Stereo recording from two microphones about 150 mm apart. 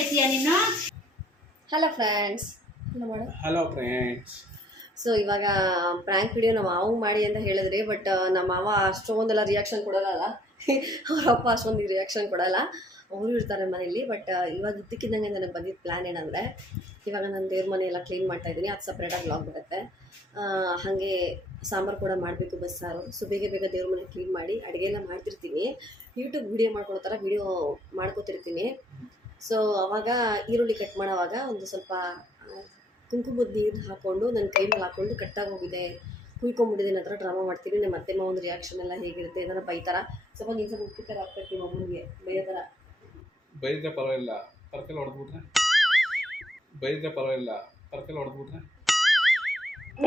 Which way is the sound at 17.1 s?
25° right (ahead or behind).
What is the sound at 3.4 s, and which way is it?
Speech, 15° right (ahead or behind).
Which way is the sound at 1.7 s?
30° right (ahead or behind).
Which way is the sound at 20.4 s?
25° right (ahead or behind).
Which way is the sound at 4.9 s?
25° right (ahead or behind).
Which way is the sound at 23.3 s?
25° right (ahead or behind).